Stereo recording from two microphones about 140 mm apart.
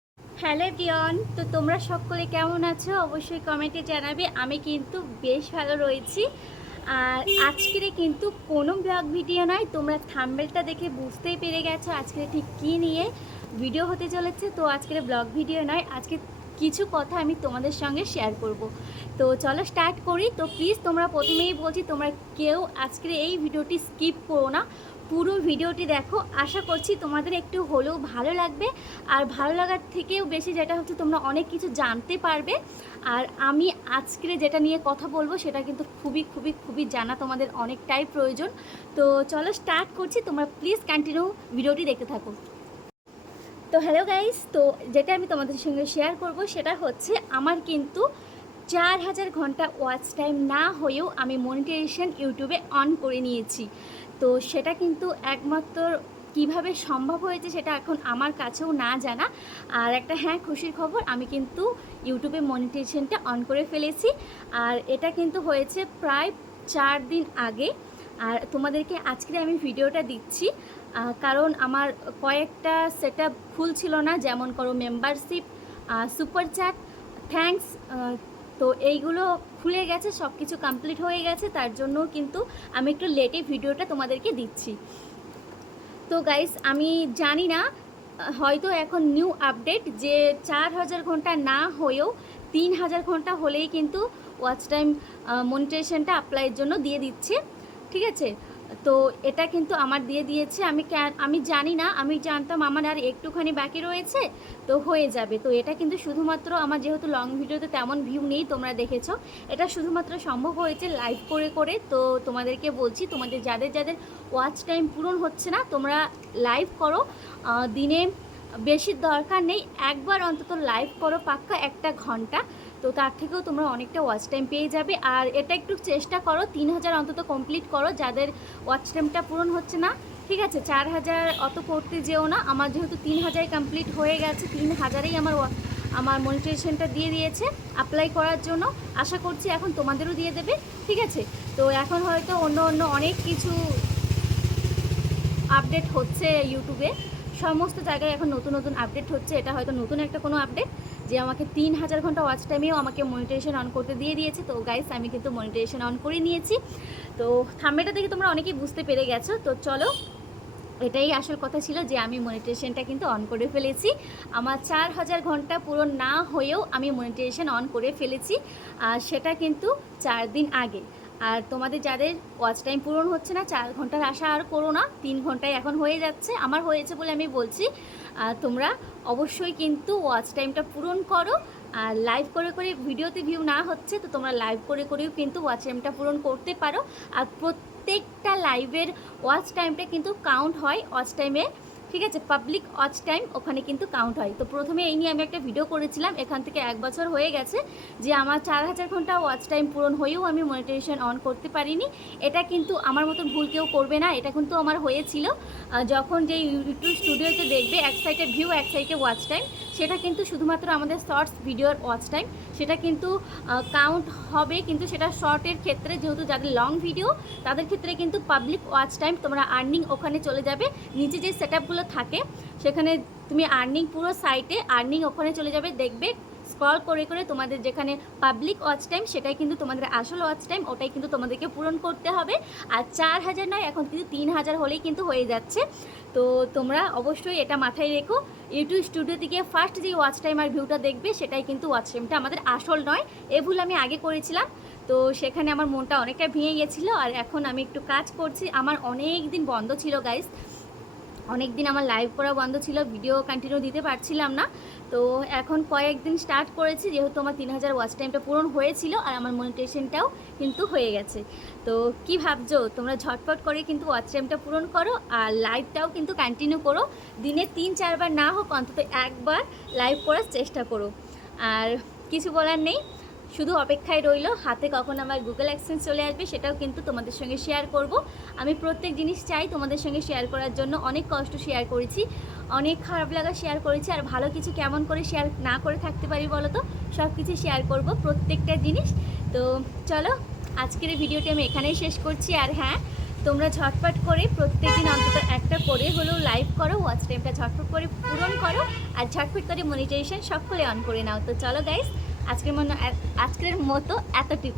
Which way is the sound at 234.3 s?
10° right (ahead or behind).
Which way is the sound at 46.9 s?
5° right (ahead or behind).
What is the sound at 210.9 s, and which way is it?
A woman's voice, 10° right (ahead or behind).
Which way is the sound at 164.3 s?
10° right (ahead or behind).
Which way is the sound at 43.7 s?
5° right (ahead or behind).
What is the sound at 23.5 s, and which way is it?
A woman's voice, 10° right (ahead or behind).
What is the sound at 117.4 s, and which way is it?
A woman's voice, 10° right (ahead or behind).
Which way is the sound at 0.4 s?
5° right (ahead or behind).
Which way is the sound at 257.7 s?
10° right (ahead or behind).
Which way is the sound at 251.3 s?
10° right (ahead or behind).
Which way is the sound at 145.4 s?
10° right (ahead or behind).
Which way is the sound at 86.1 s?
10° right (ahead or behind).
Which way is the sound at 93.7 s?
10° right (ahead or behind).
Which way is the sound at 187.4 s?
10° right (ahead or behind).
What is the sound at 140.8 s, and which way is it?
Speech, 5° right (ahead or behind).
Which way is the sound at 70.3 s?
10° right (ahead or behind).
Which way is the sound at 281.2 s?
5° right (ahead or behind).